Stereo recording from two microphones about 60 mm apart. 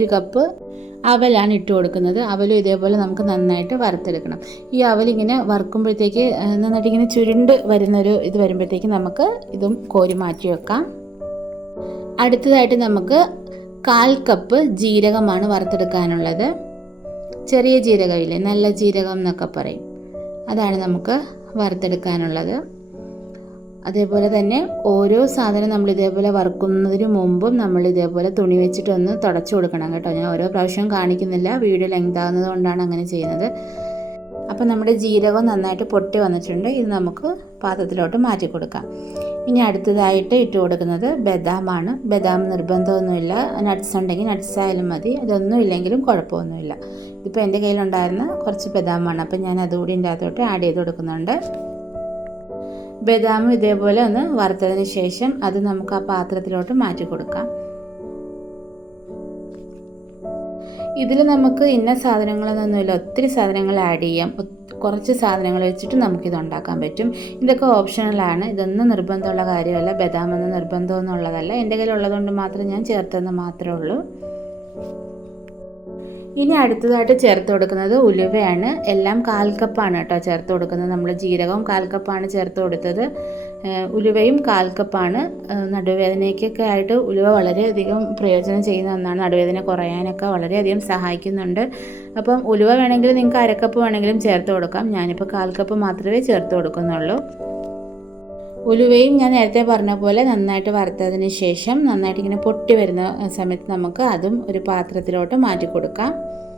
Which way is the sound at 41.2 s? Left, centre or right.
Right.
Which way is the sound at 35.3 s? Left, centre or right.
Right.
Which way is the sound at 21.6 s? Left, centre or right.
Right.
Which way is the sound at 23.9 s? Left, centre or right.
Right.